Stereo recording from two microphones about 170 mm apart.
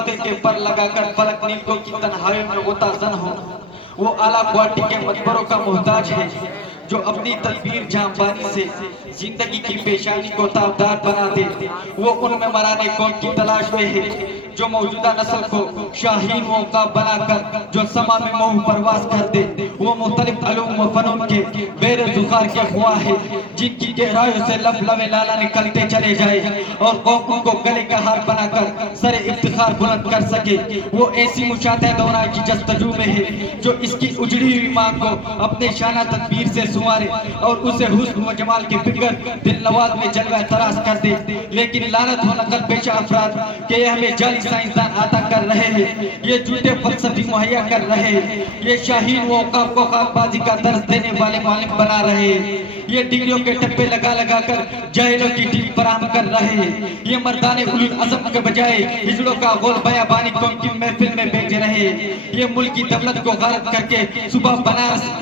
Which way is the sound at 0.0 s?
30° left (ahead or behind).